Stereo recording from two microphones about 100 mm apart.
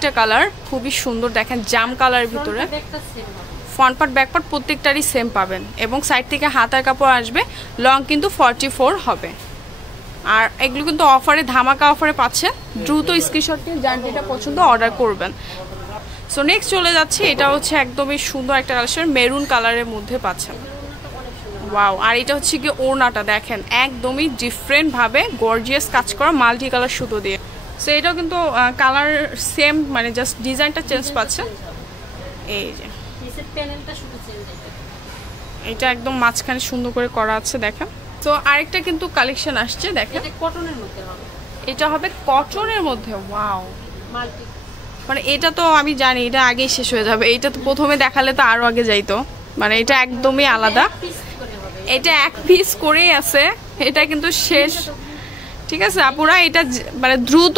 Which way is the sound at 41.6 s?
10° right (ahead or behind).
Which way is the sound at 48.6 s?
20° left (ahead or behind).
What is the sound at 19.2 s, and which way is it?
Speech, 5° right (ahead or behind).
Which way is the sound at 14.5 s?
20° left (ahead or behind).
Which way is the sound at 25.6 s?
5° left (ahead or behind).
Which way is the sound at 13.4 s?
30° left (ahead or behind).